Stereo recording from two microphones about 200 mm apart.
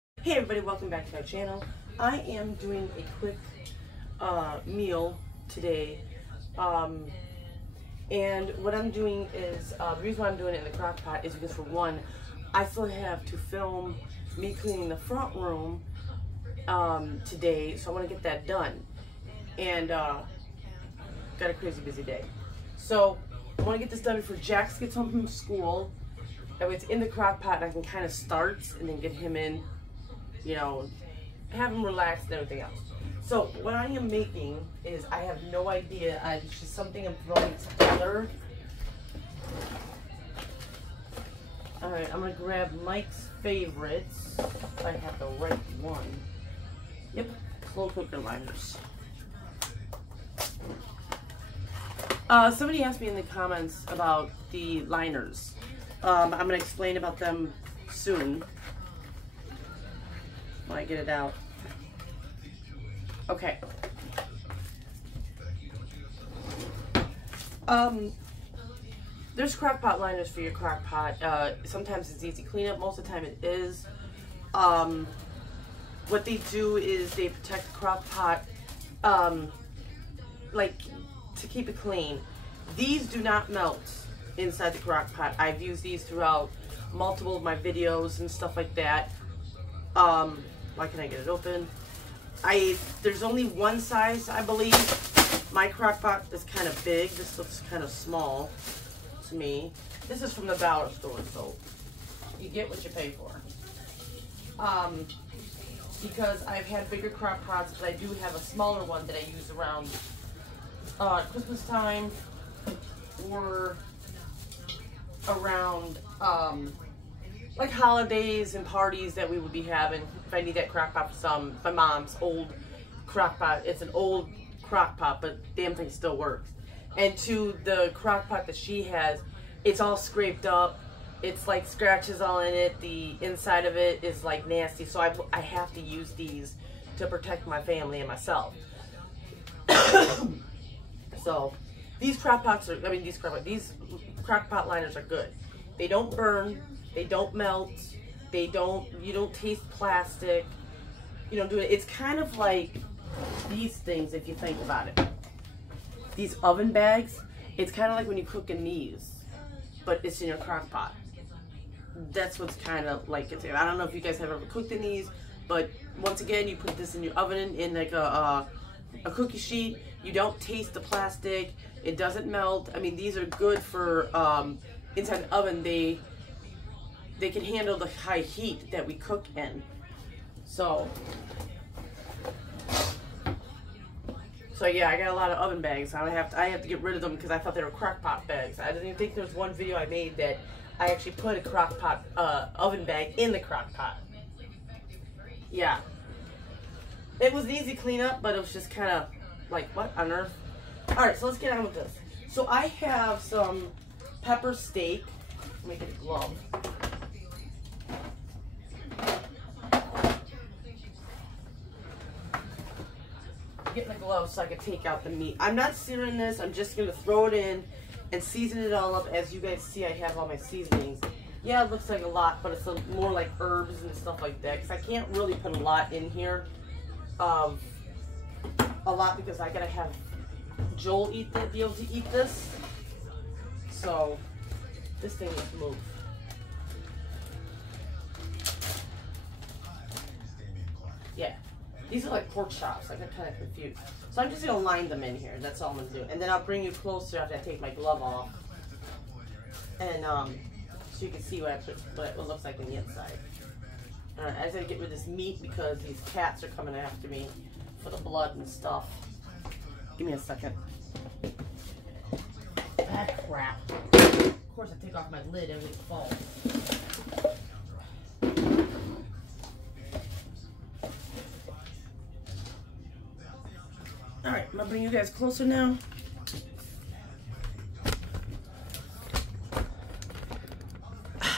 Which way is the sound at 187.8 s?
5° left (ahead or behind).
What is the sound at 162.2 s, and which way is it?
Speech, centre (ahead or behind).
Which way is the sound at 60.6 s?
5° left (ahead or behind).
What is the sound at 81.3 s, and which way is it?
A woman's voice, 5° left (ahead or behind).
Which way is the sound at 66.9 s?
20° left (ahead or behind).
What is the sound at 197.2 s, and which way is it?
A man's voice, 10° left (ahead or behind).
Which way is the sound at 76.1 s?
Centre (ahead or behind).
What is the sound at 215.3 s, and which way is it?
A woman's voice, 5° left (ahead or behind).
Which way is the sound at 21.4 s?
5° left (ahead or behind).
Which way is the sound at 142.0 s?
10° left (ahead or behind).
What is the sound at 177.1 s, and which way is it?
Speech, centre (ahead or behind).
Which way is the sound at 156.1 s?
10° left (ahead or behind).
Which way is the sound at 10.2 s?
5° left (ahead or behind).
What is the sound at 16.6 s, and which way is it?
Speech, 5° left (ahead or behind).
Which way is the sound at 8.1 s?
5° left (ahead or behind).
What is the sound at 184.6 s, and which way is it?
Speech, 5° left (ahead or behind).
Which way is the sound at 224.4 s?
15° left (ahead or behind).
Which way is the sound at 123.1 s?
5° left (ahead or behind).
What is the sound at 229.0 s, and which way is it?
Speech, 15° left (ahead or behind).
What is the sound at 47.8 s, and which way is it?
A woman's voice, 15° left (ahead or behind).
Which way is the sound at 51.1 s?
5° left (ahead or behind).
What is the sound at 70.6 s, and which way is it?
A woman's voice, 5° left (ahead or behind).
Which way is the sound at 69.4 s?
5° left (ahead or behind).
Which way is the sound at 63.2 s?
10° left (ahead or behind).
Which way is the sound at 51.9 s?
5° left (ahead or behind).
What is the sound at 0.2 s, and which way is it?
Speech, centre (ahead or behind).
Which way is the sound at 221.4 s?
15° left (ahead or behind).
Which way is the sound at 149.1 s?
5° left (ahead or behind).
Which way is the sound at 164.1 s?
5° right (ahead or behind).